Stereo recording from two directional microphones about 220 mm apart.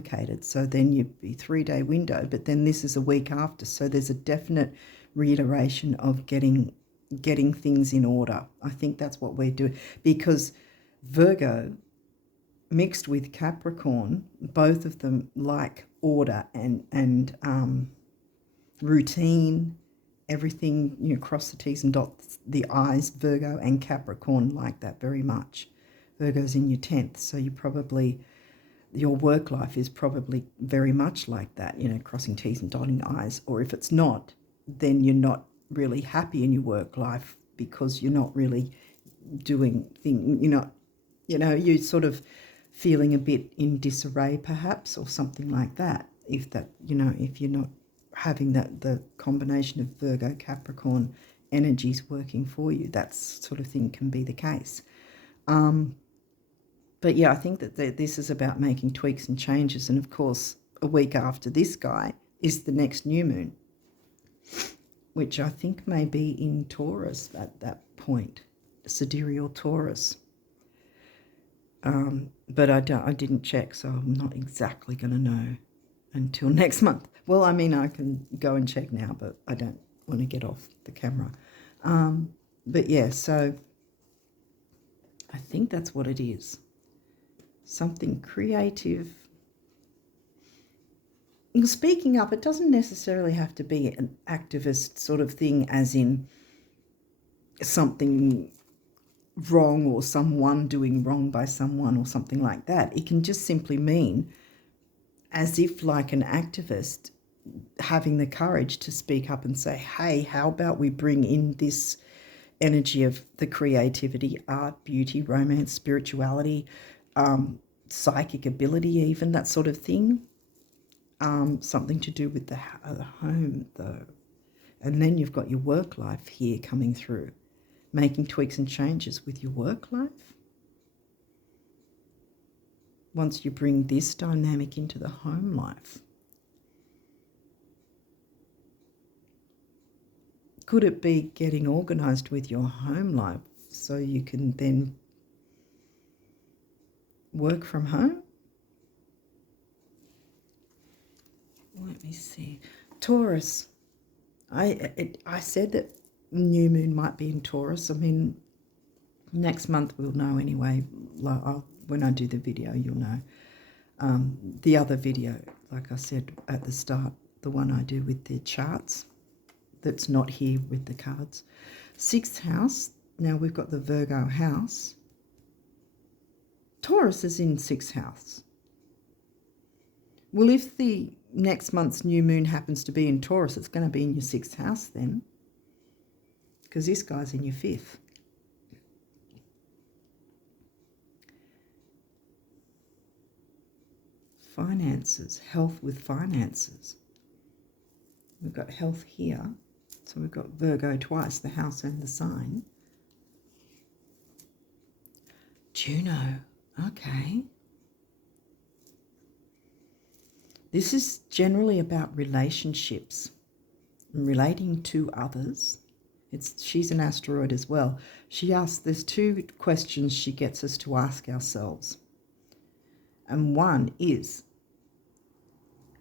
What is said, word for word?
So then you'd be three-day window, but then this is a week after. So there's a definite reiteration of getting getting things in order. I think that's what we're doing, because Virgo mixed with Capricorn, both of them like order and and um, routine, everything, you know, cross the T's and dot the I's. Virgo and Capricorn like that very much. Virgo's in your tenth, so you probably... your work life is probably very much like that, you know, crossing T's and dotting I's. Or if it's not, then you're not really happy in your work life because you're not really doing things, you're not, you know, you're sort of feeling a bit in disarray perhaps, or something like that. If that, you know, if you're not having that, the combination of Virgo, Capricorn energies working for you, that sort of thing can be the case. Um, But yeah, I think that this is about making tweaks and changes. And of course, a week after this guy is the next new moon, which I think may be in Taurus at that point, sidereal Taurus. Um, but I, don't, I didn't check, so I'm not exactly going to know until next month. Well, I mean, I can go and check now, but I don't want to get off the camera. Um, but yeah, so I think that's what it is. Something creative. Speaking up, it doesn't necessarily have to be an activist sort of thing, as in something wrong or someone doing wrong by someone or something like that. It can just simply mean as if like an activist having the courage to speak up and say, hey, how about we bring in this energy of the creativity, art, beauty, romance, spirituality, um, psychic ability, even that sort of thing. Um, something to do with the, uh, the home, though. And then you've got your work life here coming through, making tweaks and changes with your work life. Once you bring this dynamic into the home life, could it be getting organised with your home life so you can then work from home? Let me see. Taurus. I it, I said that new moon might be in Taurus. I mean, next month we'll know anyway. I'll, when I do the video, you'll know. Um, the other video, like I said at the start, the one I do with the charts, that's not here with the cards. Sixth house. Now we've got the Virgo house. Taurus is in sixth house. Well, if the next month's new moon happens to be in Taurus, it's going to be in your sixth house then, because this guy's in your fifth. Finances, health with finances. We've got health here, so we've got Virgo twice, the house and the sign. Juno, okay. This is generally about relationships, relating to others. It's she's an asteroid as well. She asks, there's two questions she gets us to ask ourselves. And one is,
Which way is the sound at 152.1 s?
50° left (ahead or behind).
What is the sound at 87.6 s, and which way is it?
Speech, 50° left (ahead or behind).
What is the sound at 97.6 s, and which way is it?
Speech, 50° left (ahead or behind).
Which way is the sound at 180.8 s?
50° left (ahead or behind).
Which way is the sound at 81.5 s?
55° left (ahead or behind).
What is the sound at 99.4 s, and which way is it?
Speech, 45° left (ahead or behind).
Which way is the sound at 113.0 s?
50° left (ahead or behind).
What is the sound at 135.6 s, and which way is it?
Clicking, 50° left (ahead or behind).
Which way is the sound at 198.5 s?
50° left (ahead or behind).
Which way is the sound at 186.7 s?
50° left (ahead or behind).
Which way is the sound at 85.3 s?
50° left (ahead or behind).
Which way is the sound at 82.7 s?
50° left (ahead or behind).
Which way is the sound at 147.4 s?
50° left (ahead or behind).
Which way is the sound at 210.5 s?
50° left (ahead or behind).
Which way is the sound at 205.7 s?
50° left (ahead or behind).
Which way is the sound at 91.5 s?
50° left (ahead or behind).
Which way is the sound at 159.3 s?
50° left (ahead or behind).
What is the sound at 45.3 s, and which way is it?
Speech, 50° left (ahead or behind).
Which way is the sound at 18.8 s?
50° left (ahead or behind).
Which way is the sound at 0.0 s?
50° left (ahead or behind).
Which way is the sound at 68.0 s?
50° left (ahead or behind).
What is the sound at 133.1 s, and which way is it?
Speech, 50° left (ahead or behind).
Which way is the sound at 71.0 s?
50° left (ahead or behind).